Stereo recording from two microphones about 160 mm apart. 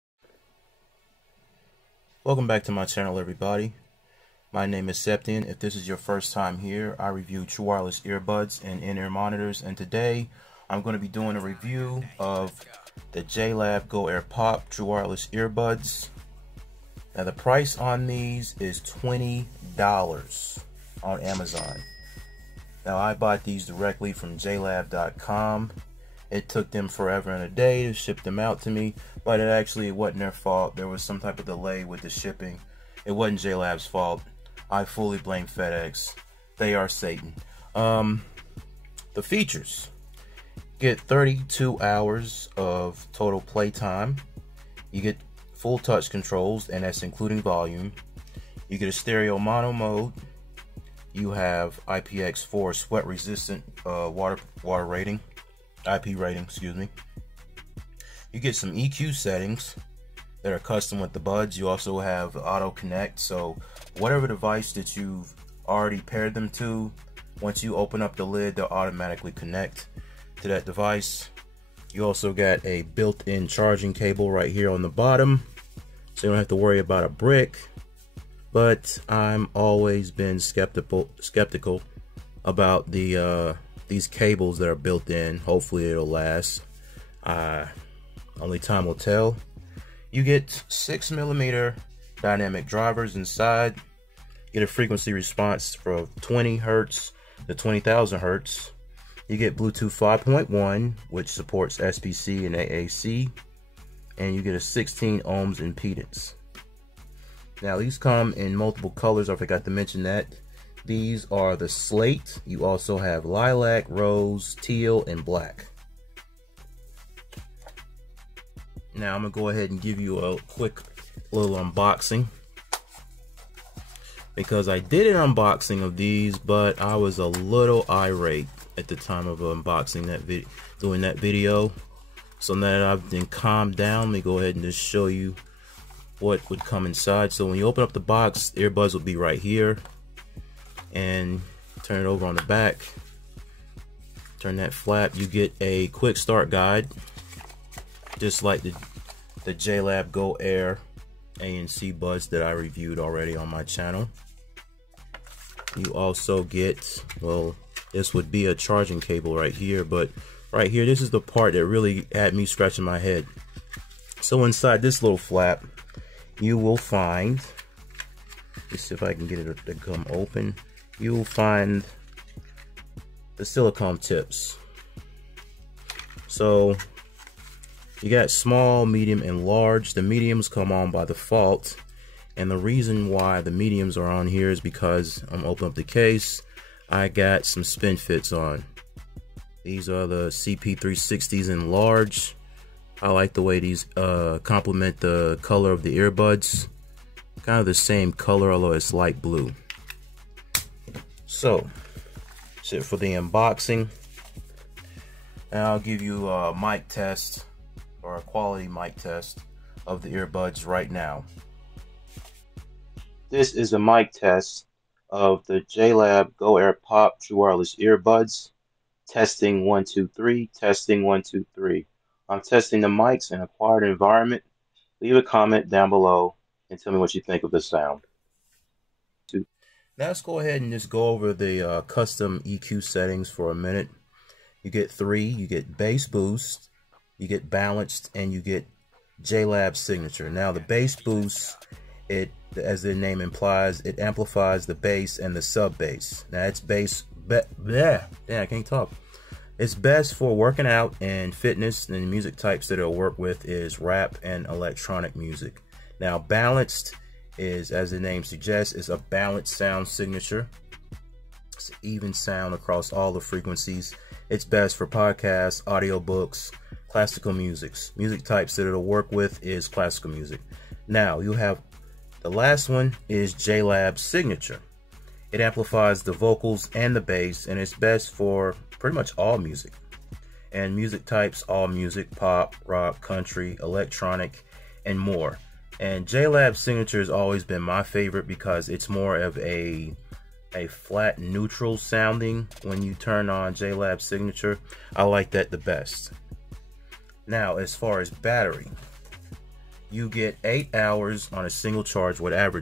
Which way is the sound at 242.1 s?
20° left (ahead or behind).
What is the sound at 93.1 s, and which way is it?
Speech, 5° left (ahead or behind).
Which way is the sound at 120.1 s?
45° left (ahead or behind).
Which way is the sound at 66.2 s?
10° left (ahead or behind).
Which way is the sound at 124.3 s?
40° left (ahead or behind).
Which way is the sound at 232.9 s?
25° left (ahead or behind).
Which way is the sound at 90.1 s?
10° left (ahead or behind).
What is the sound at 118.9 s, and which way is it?
Speech, 10° left (ahead or behind).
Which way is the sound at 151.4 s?
40° left (ahead or behind).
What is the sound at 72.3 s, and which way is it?
Speech, 35° left (ahead or behind).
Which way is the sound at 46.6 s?
10° left (ahead or behind).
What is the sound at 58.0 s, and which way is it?
Speech, 5° right (ahead or behind).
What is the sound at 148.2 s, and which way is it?
Speech, 40° left (ahead or behind).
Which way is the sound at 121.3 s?
20° left (ahead or behind).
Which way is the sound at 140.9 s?
50° left (ahead or behind).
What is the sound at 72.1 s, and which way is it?
Speech, 15° left (ahead or behind).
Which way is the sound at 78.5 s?
40° left (ahead or behind).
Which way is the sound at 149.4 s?
20° left (ahead or behind).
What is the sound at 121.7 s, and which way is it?
Speech, 40° left (ahead or behind).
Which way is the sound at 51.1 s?
10° left (ahead or behind).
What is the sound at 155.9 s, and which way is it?
Speech, 45° left (ahead or behind).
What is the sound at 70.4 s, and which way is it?
Speech, centre (ahead or behind).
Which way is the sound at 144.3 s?
45° left (ahead or behind).